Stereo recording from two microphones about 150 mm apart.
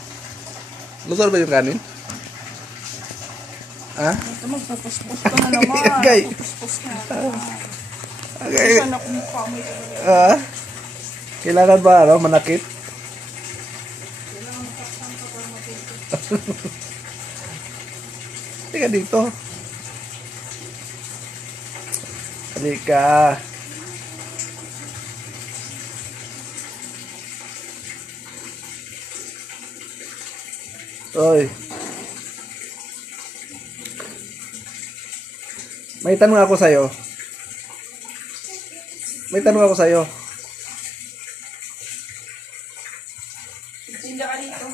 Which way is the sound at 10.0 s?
10° right (ahead or behind).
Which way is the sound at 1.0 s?
5° right (ahead or behind).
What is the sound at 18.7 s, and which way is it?
Speech, 5° right (ahead or behind).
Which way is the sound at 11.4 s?
10° right (ahead or behind).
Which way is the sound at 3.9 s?
5° right (ahead or behind).